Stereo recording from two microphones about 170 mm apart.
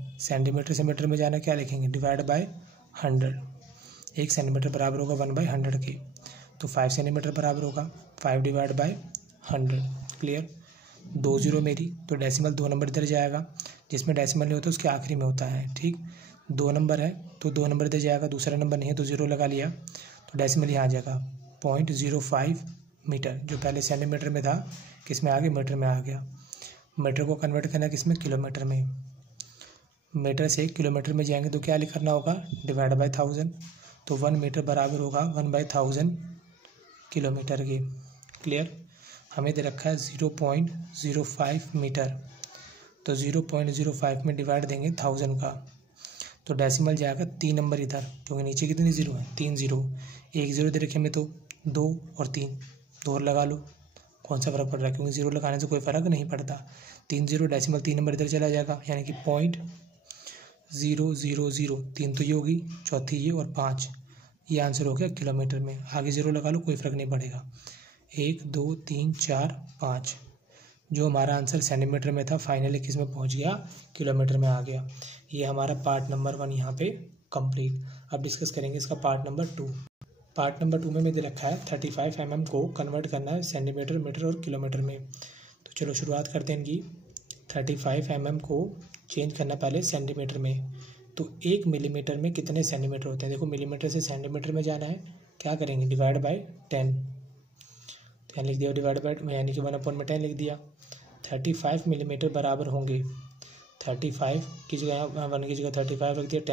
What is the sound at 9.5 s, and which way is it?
Speech, 45° right (ahead or behind).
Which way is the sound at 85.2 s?
50° right (ahead or behind).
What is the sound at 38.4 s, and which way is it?
Speech, 45° right (ahead or behind).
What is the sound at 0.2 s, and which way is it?
A man's voice, 60° right (ahead or behind).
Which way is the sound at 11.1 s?
80° right.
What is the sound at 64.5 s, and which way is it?
Speech, 65° right (ahead or behind).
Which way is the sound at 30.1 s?
65° right (ahead or behind).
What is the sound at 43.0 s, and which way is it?
A man's voice, 75° right (ahead or behind).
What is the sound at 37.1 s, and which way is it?
Speech, 65° right (ahead or behind).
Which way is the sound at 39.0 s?
70° right (ahead or behind).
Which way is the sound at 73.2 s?
40° right (ahead or behind).